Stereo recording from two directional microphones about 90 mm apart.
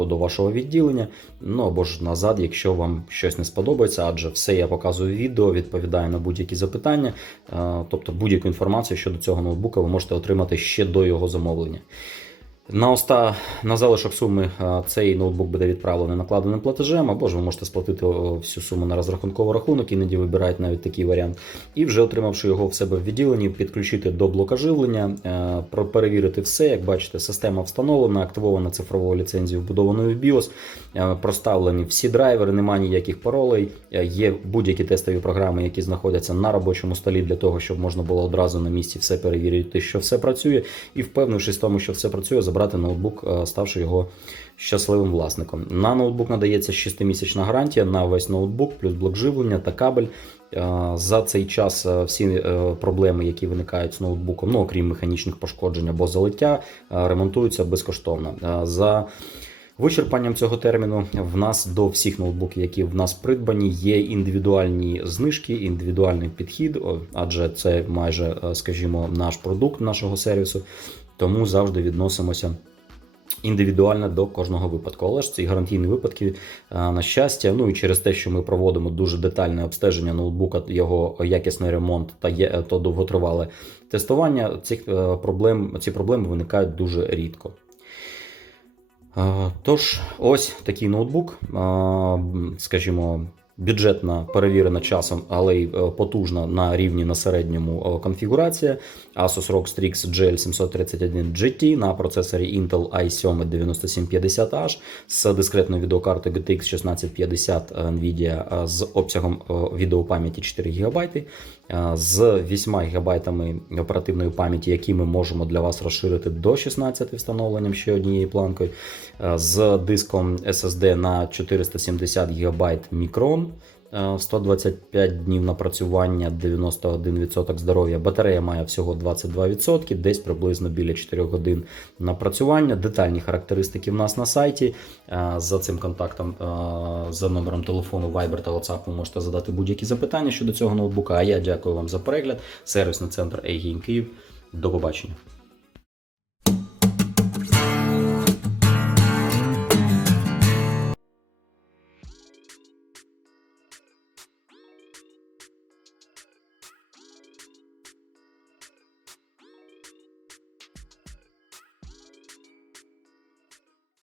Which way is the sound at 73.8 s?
35° right (ahead or behind).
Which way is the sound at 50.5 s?
40° right (ahead or behind).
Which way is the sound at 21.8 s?
25° right (ahead or behind).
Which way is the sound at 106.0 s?
20° right (ahead or behind).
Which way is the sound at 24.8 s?
25° right (ahead or behind).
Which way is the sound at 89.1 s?
30° right (ahead or behind).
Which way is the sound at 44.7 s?
35° right (ahead or behind).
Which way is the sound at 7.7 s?
30° right (ahead or behind).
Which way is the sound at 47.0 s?
25° right (ahead or behind).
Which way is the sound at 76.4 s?
35° right (ahead or behind).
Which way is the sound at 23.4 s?
10° right (ahead or behind).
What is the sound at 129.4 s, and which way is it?
Speech, 25° right (ahead or behind).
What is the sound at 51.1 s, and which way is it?
Speech, 20° right (ahead or behind).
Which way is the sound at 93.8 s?
25° right (ahead or behind).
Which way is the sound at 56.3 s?
15° right (ahead or behind).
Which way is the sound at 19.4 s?
25° right (ahead or behind).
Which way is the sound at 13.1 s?
20° right (ahead or behind).